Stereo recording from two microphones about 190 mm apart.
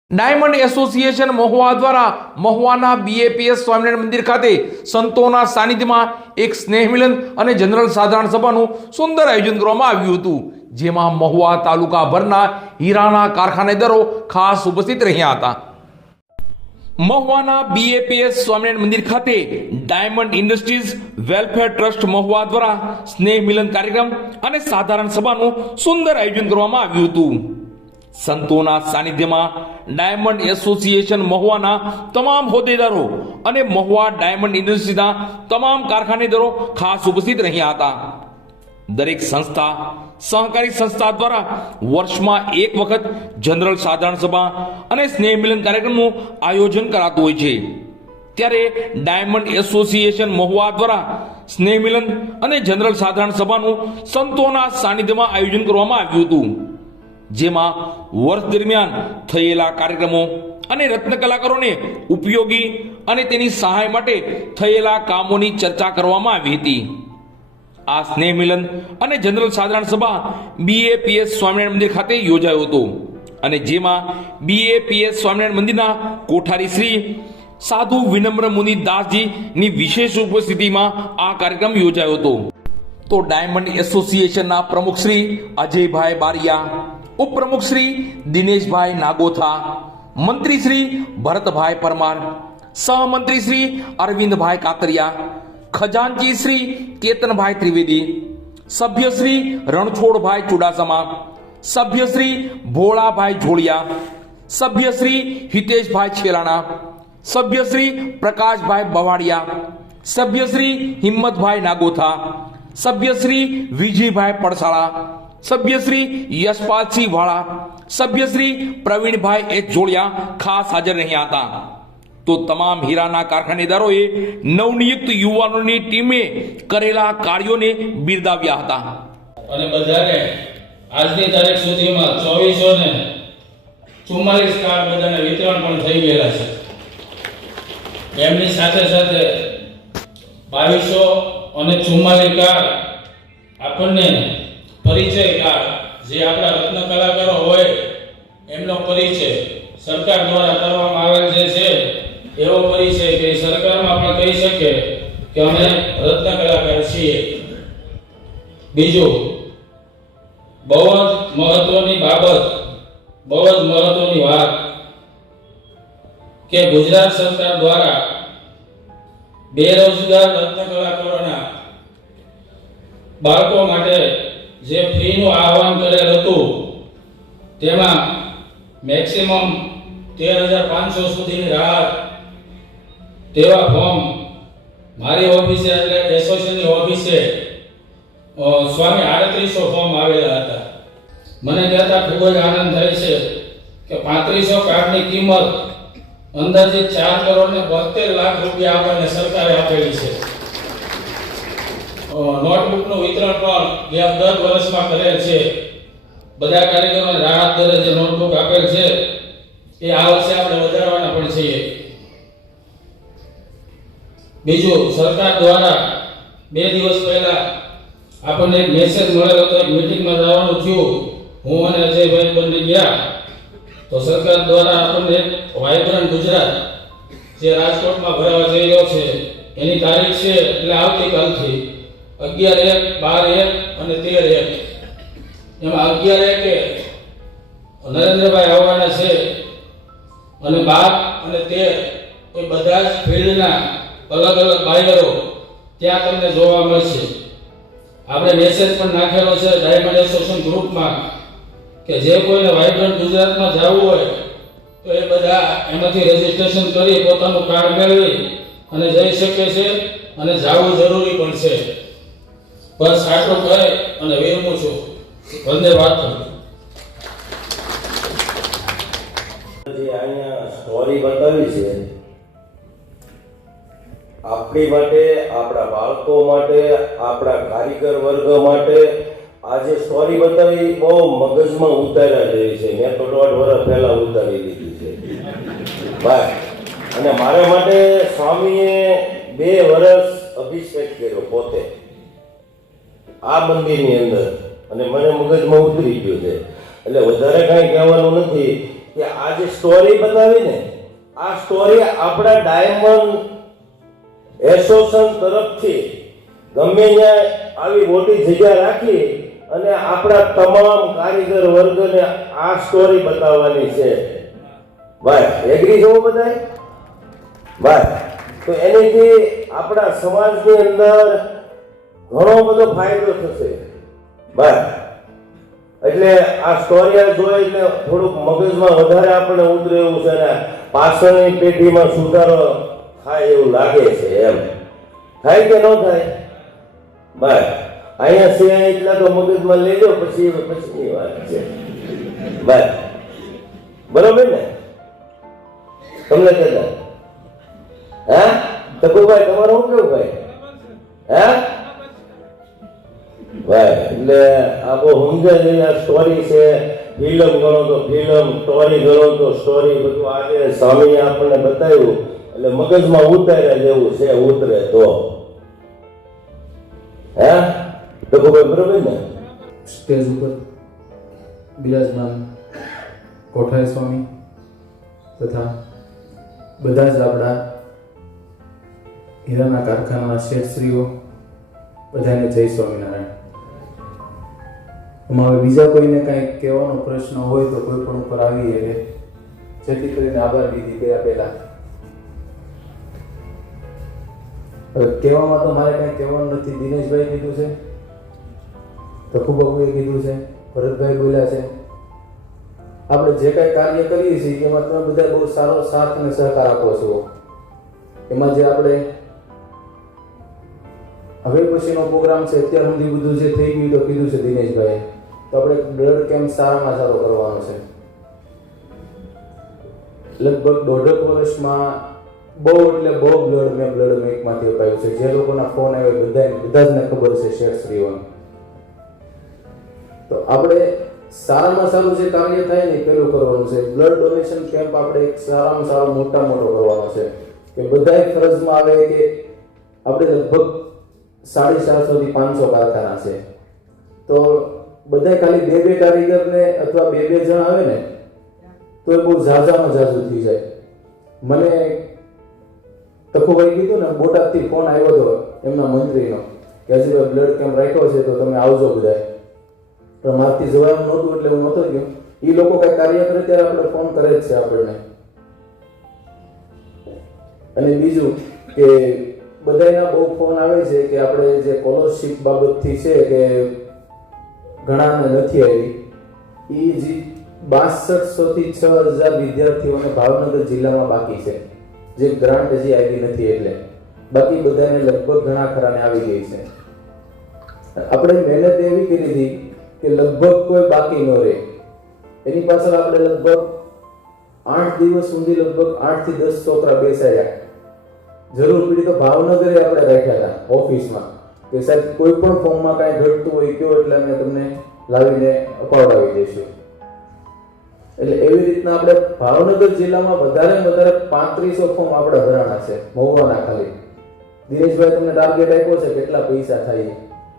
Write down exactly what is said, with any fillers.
Diamond association Mahuva દ્વારા મહુવાના BAPS Swaminarayan મંદિર ખાતે સંતોના સાનિધ્યમાં એક સ્નેહ મિલન અને જનરલ સાધારણ સભાનું સુંદર આયોજન કરવામાં આવ્યું હતું, જેમાં મહુવા તાલુકાભરના હીરાના કારખાનેદારો ખાસ ઉપસ્થિત રહ્યા હતા. મહુવાના બીએપીએસ સ્વામિનારાયણ મંદિર ખાતે diamond industries welfare trust Mahuva દ્વારા સ્નેહ મિલન કાર્યક્રમ અને સાધારણ સભાનું સુંદર આયોજન કરવામાં આવ્યું હતું. સંતોના સાનિધ્યમાં ડાયમંડ એસોસિએશન મહુવાના તમામ હોદ્દેદારો અને મહુવા ડાયમંડ ઇન્ડસ્ટ્રીના તમામ કારખાનેદારો ખાસ ઉપસ્થિત રહ્યા હતા. દરેક સંસ્થા સહકારી સંસ્થા દ્વારા વર્ષમાં એક વખત જનરલ સાધારણ સભા અને સ્નેહ મિલન કાર્યક્રમનું આયોજન કરાતું હોય છે, ત્યારે ડાયમંડ એસોસિએશન મહુવા દ્વારા સ્નેહ મિલન અને જનરલ સાધારણ સભાનું સંતોના સાનિધ્યમાં આયોજન કરવામાં આવ્યું હતું, જેમાં વર્ષ દરમિયાન થયેલા કાર્યક્રમો અને રત્ન કલાકારોને ઉપયોગી અને તેની સહાય માટે થયેલા કામોની ચર્ચા કરવામાં આવી હતી. આ સ્નેહ મિલન અને જનરલ સાધારણ સભા બીએપીએસ સ્વામિનારાયણ મંદિર ખાતે યોજાયો હતો અને જેમાં બીએપીએસ સ્વામિનારાયણ મંદિરના કોઠારી શ્રી સાધુ વિનમ્ર મુનિ દાસજીની વિશેષ ઉપસ્થિતિમાં આ કાર્યક્રમ યોજાયો હતો. તો ડાયમંડ એસોસિએશનના પ્રમુખ શ્રી અજયભાઈ બારિયા, ઉપપ્રમુખ શ્રી દિનેશભાઈ નાગોથા, મંત્રી શ્રી ભરતભાઈ પરમાર, સહમંત્રી શ્રી અરવિંદભાઈ કાતરિયા, ખજાનચી શ્રી કેતનભાઈ ત્રિવેદી, સભ્ય શ્રી રણછોડભાઈ ચુડાસમા, સભ્ય શ્રી ભોળાભાઈ જોડિયા, સભ્ય શ્રી હિતેશભાઈ છેલાણા, સભ્ય શ્રી પ્રકાશભાઈ બવાડિયા, સભ્ય શ્રી હિંમતભાઈ નાગોથા, સભ્ય શ્રી વિજયભાઈ પડસાળા, સભ્ય શ્રી યશપાલસિંહ વાળા, સભ્ય શ્રી પ્રવીણભાઈ એચ જોડિયા ખાસ હાજર રહ્યા હતા. તો તમામ હીરાના કારખાનેદારોએ નવનિયુક્ત યુવાનોની ટીમે કરેલા કાર્યોને બિરદાવ્યા હતા. અને બધાને આજની તારીખ સુધીમાં ચોવીસો ને ચુમ્માલીસ કાર્ડ બધાને વિતરણ પણ થઈ ગયેલા છે. એમની સાથે સાથે બાવીસો અને ચુમ્માલીસ કાર્ડ આપણને પરિચય કાર્ડ, જે આપણા રત્ન કલાકારો હોય એમનો પરિચય સરકાર દ્વારા કરવામાં આવેલ જે છે એવો પરિચય કે સરકારમાં આપણે કહી શકીએ કે અમે રત્ન કલાકાર છીએ. બીજું બહુ જ મહત્વની બાબત, બહુ જ મહત્વની વાત કે ગુજરાત સરકાર દ્વારા બેરોજગાર રત્ન કલાકારોના બાળકો માટે જે ફીનું આહવાન કરેલ હતું તેમાં મેક્સિમમ તેર હજાર પાંચસો સુધીની રાહત તેવા ફોર્મ મારી ઓફિસે એટલે એસોસિએશનની ઓફિસે સ્વામી આડત્રીસો ફોર્મ આવેલા હતા. મને કહેતા ખૂબ જ આનંદ થાય છે કે પાંત્રીસો કાર્ડની કિંમત અંદાજિત ચાર કરોડ ને બોતેર લાખ રૂપિયા આપણને સરકારે આપેલી છે. નોટબુકનું વિતરણ પણ ગયા દર વર્ષમાં કરેલ છે. બધા કાર્યક્રમોને રાહત દરે જે નોટબુક આપેલ છે એ આ વર્ષે આપણે વધારવાના પણ છીએ. બીજું, સરકાર દ્વારા બે દિવસ પહેલા આપણને એક મેસેજ મળેલો હતો, એક મીટિંગમાં જવાનું થયું, હું અને અજયભાઈ બંને ગયા તો સરકાર દ્વારા આપણને વાઇબ્રન્ટ ગુજરાત જે રાજકોટમાં ભરાવા જઈ રહ્યો છે એની તારીખ છે એટલે આવતીકાલથી અગિયાર એક, બાર એક અને તેર એક. એમાં અગિયાર એકે નરેન્દ્રભાઈ આવવાના છે અને બાર અને તેર એ બધા જ ફિલ્ડના અલગ અલગ બાયરો ત્યાં તમને જોવા મળશે. આપણે મેસેજ પણ નાખેલો છે ડાયમંડ એસોસિએશન ગ્રુપમાં કે જે કોઈને વાઇબ્રન્ટ ગુજરાતમાં જવું હોય તો એ બધા એમાંથી રજીસ્ટ્રેશન કરી પોતાનું કાર્ડ મેળવી અને જઈ શકે છે અને જવું જરૂરી પણ છે. બસ આટલું કહે અને વિરમું છું. વંદે માતરમ. જે અહીંયા સ્ટોરી બતાવી છે આપણી માટે, આપણા બાળકો માટે, આપણા કારીગર વર્ગ માટે આજે સ્ટોરી બતાવી બહુ મગજમાં ઉતાર્યા જેવી છે. મેં તો દોઢ વર્ષ પહેલા ઉતારી લીધી છે ભાઈ. અને મારે માટે સ્વામીએ બે વર્ષ અભિષેક કર્યો પોતે આ મંદિરની અંદર, અને મને મગજમાં ઉતરી ગયું છે. એટલે વધારે કાંઈ કહેવાનું નથી કે આ જે સ્ટોરી બતાવી ને, આ સ્ટોરી આપણા ડાયમંડ એસોસિએશન તરફથી ગમે ત્યાં આવી મોટી જગ્યા રાખી અને આપણા તમામ કારીગર વર્ગને આ સ્ટોરી બતાવવાની છે ભાઈ. એગ્રી છો બધા ભાઈ? તો એનીથી આપણા સમાજની અંદર ઘણો બધો ફાયદો થશે ભાઈ. એટલે આ સ્ટોરી જોઈ એટલે થોડુંક મગજમાં વધારે આપણે ઉતરે એવું છે ને પાછળની પેઢીમાં સુધારો થાય એવું લાગે છે. એમ થાય કે ન થાય ભાઈ? અહીંયા છે એટલા તો મગજમાં લઈ લો, પછી પછીની વાત છે ભાઈ. બરોબર ને? તમને કહેતા હા તકુભાઈ તમારું શું કેવું ભાઈ? હા ભાઈ, એટલે આ બહુ સમજાય છે. આ સ્ટોરી છે, ફિલ્મ ગણો તો ફિલ્મ, સ્ટોરી ગણો તો સ્ટોરી, બધું આજે સ્વામીએ આપણને બતાવ્યું એટલે મગજમાં ઉતાર્યા જેવું છે. ઉતરે તો હે તકુભાઈ બરોબર ને? સ્ટેજ ઉપર બિરાજમાન કોઠારી સ્વામી તથા બધા જ આપણા હીરાના કારખાનાના શેઠશ્રીઓ, બધાને જય સ્વામિનારાયણ. અમારે બીજા કોઈને કાંઈ કહેવાનો પ્રશ્ન હોય તો કોઈ પણ ઉપર આવી એટલે જેથી કરીને આભાર વિધિ કર્યા પહેલા. હવે કહેવામાં તો મારે કાંઈ કહેવાનું નથી. દિનેશભાઈ કીધું છે, તખુબાબુએ કીધું છે, ભરતભાઈ બોલ્યા છે. આપણે જે કાંઈ કાર્ય કરીએ છીએ એમાં તમે બધા બહુ સારો સાથ અને સહકાર આપો છો. એમાં જે આપણે હવે પછીનો પ્રોગ્રામ છે, અત્યાર સુધી બધું જે થઈ ગયું તો કીધું છે દિનેશભાઈ, તો આપણે બ્લડ કેમ્પ સારામાં સારો કરવાનો છે. લગભગ દોઢક વર્ષમાં બહુ એટલે બહુ બ્લડ મેં બ્લડ બેંકમાંથી અપાયું છે. જે લોકોના ફોન આવે બધા બધા જ ને ખબર છે શેઠશ્રીઓને. તો આપણે સારામાં સારું જે કાર્ય થાય ને પેલું કરવાનું છે. બ્લડ ડોનેશન કેમ્પ આપણે એક સારામાં સારો મોટા મોટો કરવાનો છે કે બધાય ફરજમાં આવે કે આપણે લગભગ સાડી ચારસો થી પાંચસો કારખાના છે. તો બધા ખાલી બે બે કારીગરને અથવા બે બે જણ આવે ને તો એ બહુ ઝાઝામાં ઝાઝું થઈ જાય. મને તખુભાઈ કીધું ને, બોટાદથી ફોન આવ્યો હતો એમના મંત્રીનો કે હજી બ્લડ કેમ્પ રાખ્યો છે તો તમે આવજો બધા. પણ મારથી જવાનું નહોતું એટલે હું નહોતો ગયો. એ લોકો કઈ કાર્ય કરે ત્યારે આપણે ફોન કરે જ છે આપણને. અને બીજું કે બધાના બહુ ફોન આવે છે કે આપણે જે સ્કોલરશીપ બાબતથી છે કે ઘણાને નથી આવી. એ જે બાસઠસો થી છ હજાર વિદ્યાર્થીઓને ભાવનગર જિલ્લામાં બાકી છે, જે ગ્રાન્ટ હજી આવી નથી. એટલે બાકી બધાને લગભગ ઘણા ખરાને આવી ગઈ છે. આપણે મહેનત એવી કરી હતી કે લગભગ કોઈ બાકી ન રહે. એની પાછળ આપણે લગભગ આઠ દિવસ સુધી લગભગ આઠ થી દસ છોકરા બેસાડ્યા. જરૂર પડી તો ભાવનગરે આપણે રાખ્યા હતા ઓફિસમાં કે સાહેબ કોઈ પણ ફોર્મમાં કાંઈ ઘટતું હોય કયો એટલે અમે તમને લાવીને અપાવડાવી દઈશું. એટલે એવી રીતના આપણે ભાવનગર જિલ્લામાં વધારે વધારે પાંત્રીસો ફોર્મ આપણે ભરાણા છે મહુવાના ખાલી. દિનેશભાઈ તમને ટાર્ગેટ આપ્યો છે કેટલા પૈસા થાય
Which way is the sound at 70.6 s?
30° right (ahead or behind).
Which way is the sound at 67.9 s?
35° right (ahead or behind).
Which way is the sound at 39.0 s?
30° right (ahead or behind).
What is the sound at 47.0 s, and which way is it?
A man's voice, 30° right (ahead or behind).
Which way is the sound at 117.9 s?
25° right (ahead or behind).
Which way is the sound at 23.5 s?
30° right (ahead or behind).